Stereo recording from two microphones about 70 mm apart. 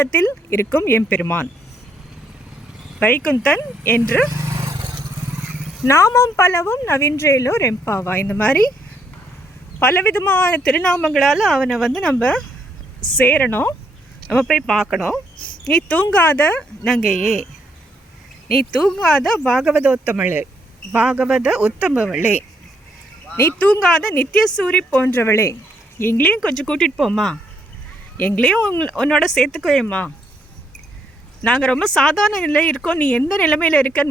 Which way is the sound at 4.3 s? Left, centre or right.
Right.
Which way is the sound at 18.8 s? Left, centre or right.
Centre.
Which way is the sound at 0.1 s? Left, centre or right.
Left.